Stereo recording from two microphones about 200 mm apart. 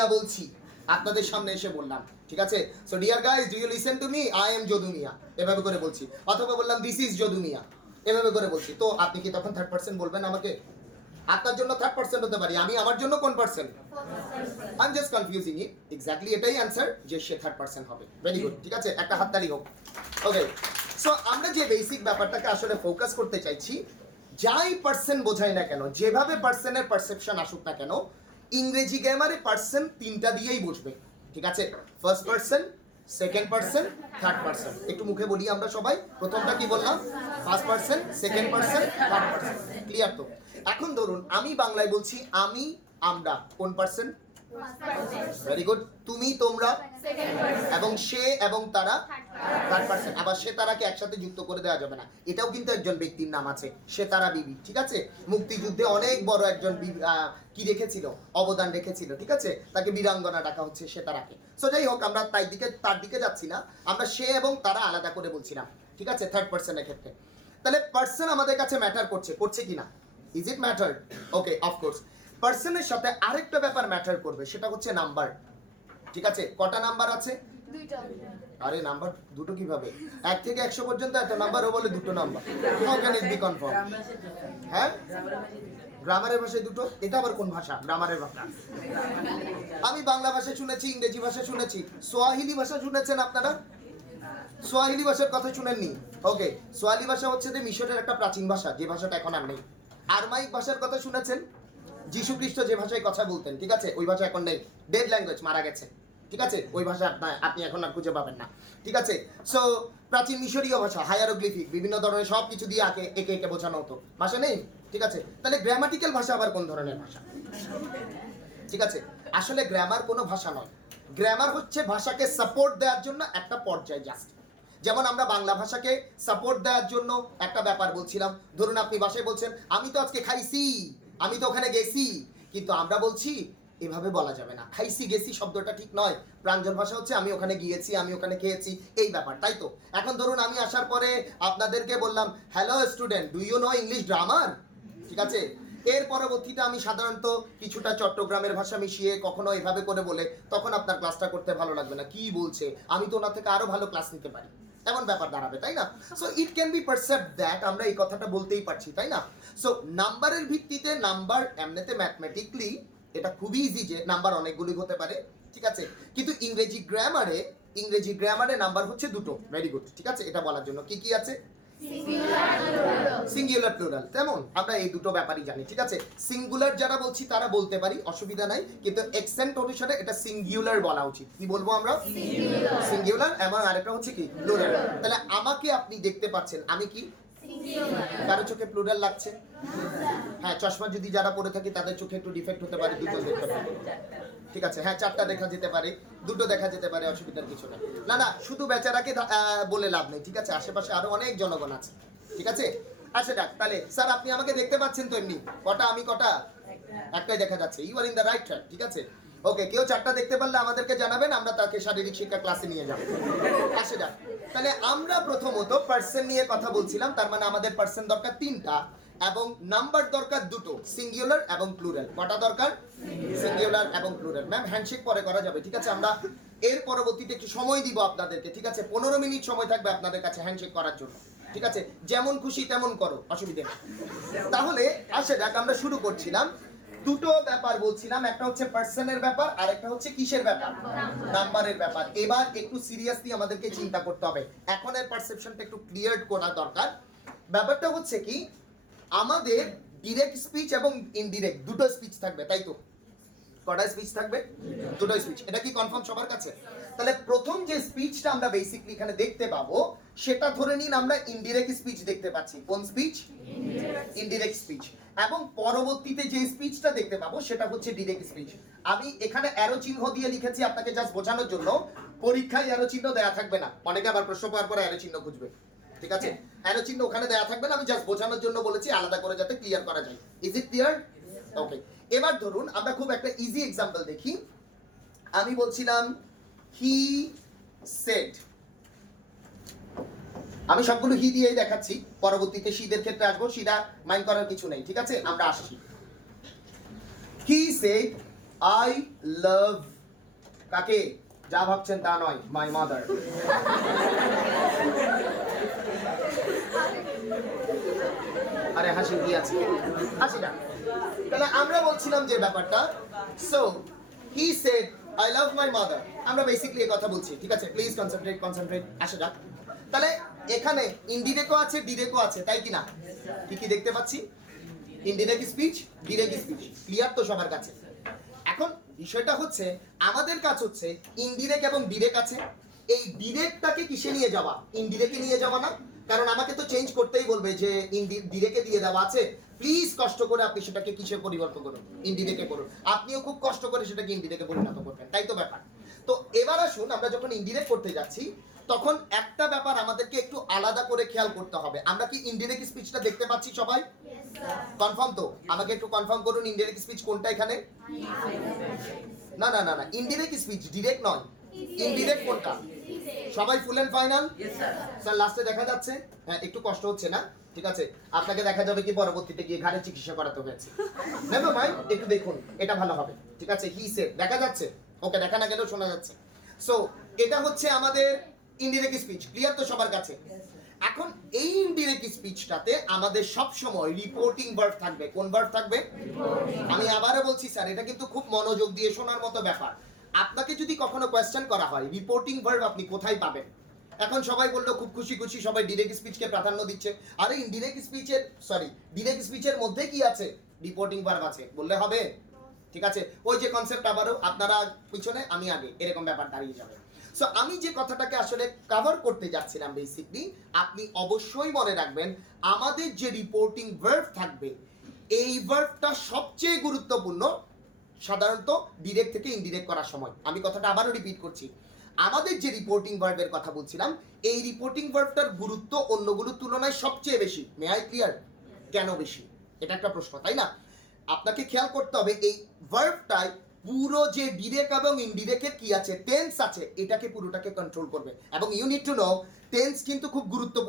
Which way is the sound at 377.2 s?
35° right (ahead or behind).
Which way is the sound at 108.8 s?
20° right (ahead or behind).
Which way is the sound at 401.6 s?
35° right (ahead or behind).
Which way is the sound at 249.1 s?
20° left (ahead or behind).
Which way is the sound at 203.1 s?
10° right (ahead or behind).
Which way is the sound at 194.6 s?
15° right (ahead or behind).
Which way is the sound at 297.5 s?
10° left (ahead or behind).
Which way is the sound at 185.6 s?
25° right (ahead or behind).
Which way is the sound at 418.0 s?
25° right (ahead or behind).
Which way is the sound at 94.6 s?
25° right (ahead or behind).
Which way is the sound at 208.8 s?
25° right (ahead or behind).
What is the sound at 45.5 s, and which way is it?
Speech, 20° right (ahead or behind).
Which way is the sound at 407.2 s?
35° right (ahead or behind).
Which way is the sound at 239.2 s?
10° left (ahead or behind).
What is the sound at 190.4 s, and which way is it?
A woman's voice, 20° right (ahead or behind).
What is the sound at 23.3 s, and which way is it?
Speech, 20° right (ahead or behind).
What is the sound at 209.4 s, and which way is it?
A man's voice, 15° right (ahead or behind).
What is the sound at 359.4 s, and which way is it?
Speech, 20° right (ahead or behind).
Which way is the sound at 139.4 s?
20° right (ahead or behind).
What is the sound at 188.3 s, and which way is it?
A woman's voice, 25° right (ahead or behind).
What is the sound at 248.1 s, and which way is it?
Speech, centre (ahead or behind).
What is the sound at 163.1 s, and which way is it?
A woman's voice, 15° right (ahead or behind).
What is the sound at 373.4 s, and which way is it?
Speech, 15° right (ahead or behind).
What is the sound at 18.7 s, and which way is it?
A man's voice, 20° right (ahead or behind).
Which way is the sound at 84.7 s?
15° right (ahead or behind).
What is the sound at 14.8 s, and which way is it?
A man's voice, 30° right (ahead or behind).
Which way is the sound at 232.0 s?
25° right (ahead or behind).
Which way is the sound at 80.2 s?
20° right (ahead or behind).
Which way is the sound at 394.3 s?
35° right (ahead or behind).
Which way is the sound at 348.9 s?
30° right (ahead or behind).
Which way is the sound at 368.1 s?
25° right (ahead or behind).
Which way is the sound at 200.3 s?
20° right (ahead or behind).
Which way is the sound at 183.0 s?
15° right (ahead or behind).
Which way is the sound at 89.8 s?
20° right (ahead or behind).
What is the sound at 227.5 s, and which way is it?
A man's voice, 20° right (ahead or behind).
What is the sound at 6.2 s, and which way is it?
A man's voice, 30° right (ahead or behind).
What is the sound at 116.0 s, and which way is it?
Speech, 20° right (ahead or behind).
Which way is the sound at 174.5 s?
5° right (ahead or behind).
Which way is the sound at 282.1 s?
25° left (ahead or behind).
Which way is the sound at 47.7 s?
20° right (ahead or behind).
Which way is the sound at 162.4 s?
15° right (ahead or behind).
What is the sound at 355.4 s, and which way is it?
Speech, 20° right (ahead or behind).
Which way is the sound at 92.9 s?
15° right (ahead or behind).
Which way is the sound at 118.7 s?
20° right (ahead or behind).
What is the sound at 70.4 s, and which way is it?
Speech, 20° right (ahead or behind).